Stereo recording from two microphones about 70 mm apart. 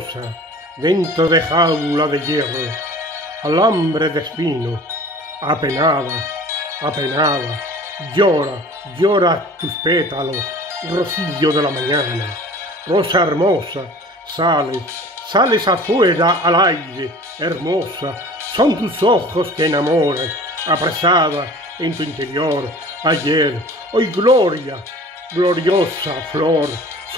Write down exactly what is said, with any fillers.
dentro de jaula de hierro, alambre de espino, apenada, apenada, llora, llora tus pétalos, rocío de la mañana, rosa hermosa, sales, sales afuera al aire, hermosa, son tus ojos que enamoran, apresada en tu interior, ayer, hoy gloria, gloriosa flor,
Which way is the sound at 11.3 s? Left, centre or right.
Right.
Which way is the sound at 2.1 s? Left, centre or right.
Right.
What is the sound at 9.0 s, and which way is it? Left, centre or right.
Speech, right.